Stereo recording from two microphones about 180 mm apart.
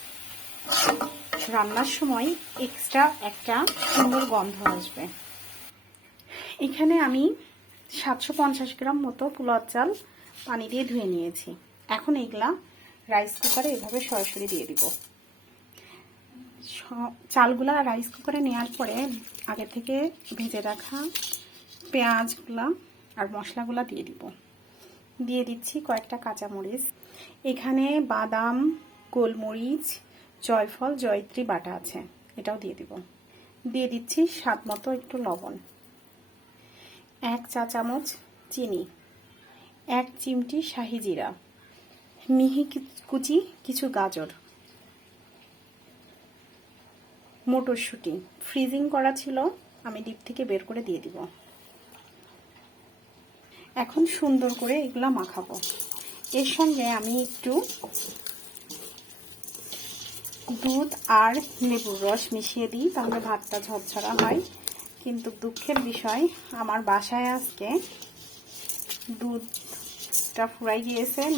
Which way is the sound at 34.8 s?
Centre (ahead or behind).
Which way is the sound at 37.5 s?
Centre (ahead or behind).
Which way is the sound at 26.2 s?
10° right (ahead or behind).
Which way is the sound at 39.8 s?
Centre (ahead or behind).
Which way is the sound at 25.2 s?
40° right (ahead or behind).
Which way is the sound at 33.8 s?
40° right (ahead or behind).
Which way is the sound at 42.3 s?
Centre (ahead or behind).